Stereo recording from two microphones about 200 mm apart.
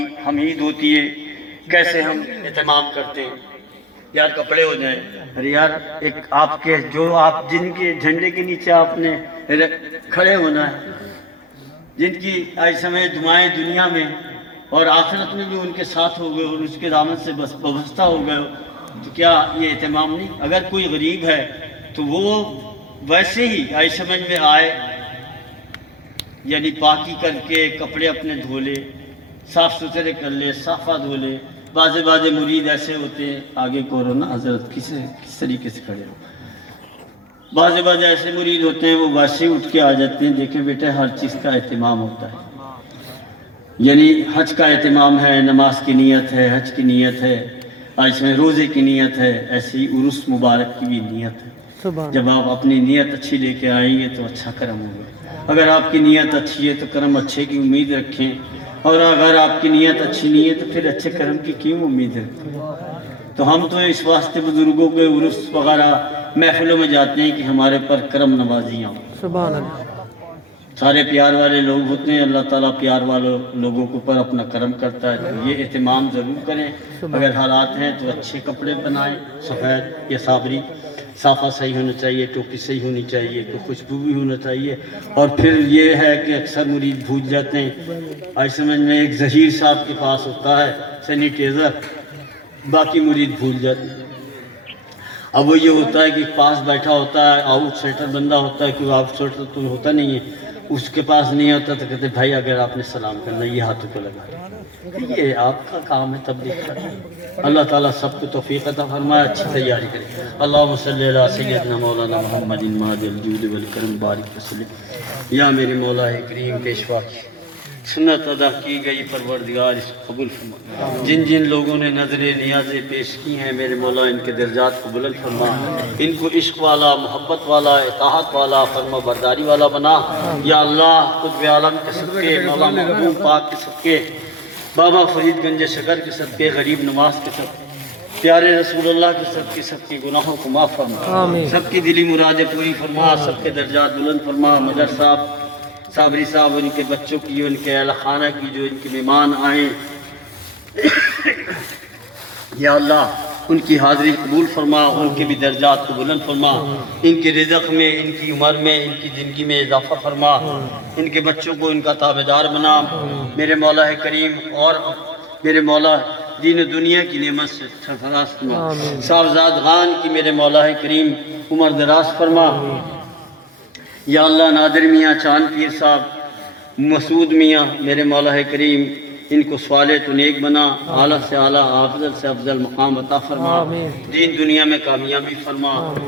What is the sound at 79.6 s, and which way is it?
A man's voice, 35° left (ahead or behind).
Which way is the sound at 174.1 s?
50° left (ahead or behind).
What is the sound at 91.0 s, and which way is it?
A man's voice, 35° left (ahead or behind).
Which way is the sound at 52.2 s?
35° left (ahead or behind).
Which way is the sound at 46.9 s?
30° left (ahead or behind).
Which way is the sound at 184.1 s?
60° left (ahead or behind).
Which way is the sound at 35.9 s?
30° left (ahead or behind).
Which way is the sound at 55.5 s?
30° left (ahead or behind).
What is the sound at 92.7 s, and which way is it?
A man's voice, 35° left (ahead or behind).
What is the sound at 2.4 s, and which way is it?
A man's voice, 30° left (ahead or behind).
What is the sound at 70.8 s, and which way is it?
A man's voice, 35° left (ahead or behind).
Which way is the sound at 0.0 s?
45° left (ahead or behind).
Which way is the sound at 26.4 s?
40° left (ahead or behind).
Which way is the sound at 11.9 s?
35° left (ahead or behind).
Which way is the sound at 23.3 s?
40° left (ahead or behind).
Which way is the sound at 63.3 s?
30° left (ahead or behind).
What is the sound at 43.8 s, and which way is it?
A man's voice, 30° left (ahead or behind).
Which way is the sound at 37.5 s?
30° left (ahead or behind).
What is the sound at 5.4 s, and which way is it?
A man's voice, 25° right (ahead or behind).